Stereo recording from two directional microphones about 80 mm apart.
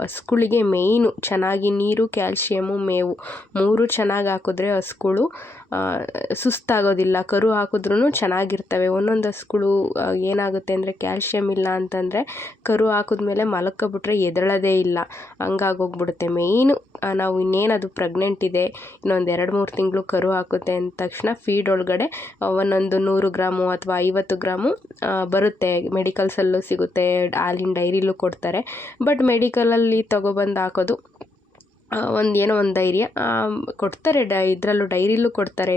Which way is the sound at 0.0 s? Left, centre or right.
Left.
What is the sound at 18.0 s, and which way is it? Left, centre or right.
Speech, left.